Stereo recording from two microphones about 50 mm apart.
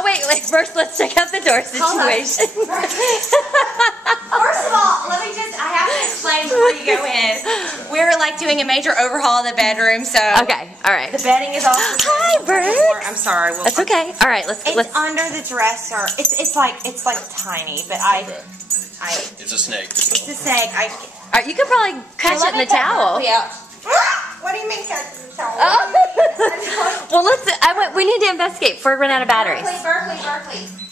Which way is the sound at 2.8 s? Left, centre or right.
Centre.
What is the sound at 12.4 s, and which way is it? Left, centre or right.
Speech, right.